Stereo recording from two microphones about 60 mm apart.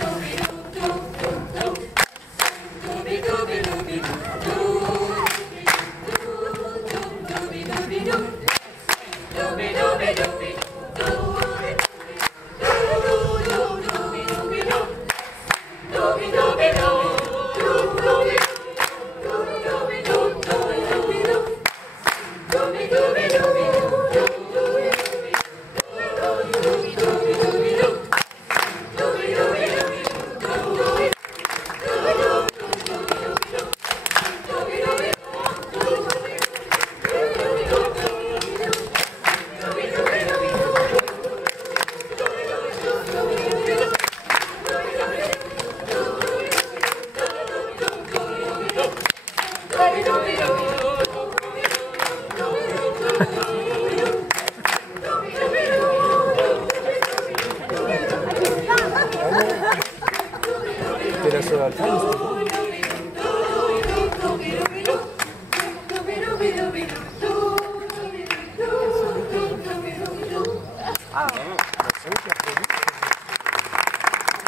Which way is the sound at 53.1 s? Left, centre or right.
Centre.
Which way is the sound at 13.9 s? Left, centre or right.
Centre.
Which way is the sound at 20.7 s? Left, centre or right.
Centre.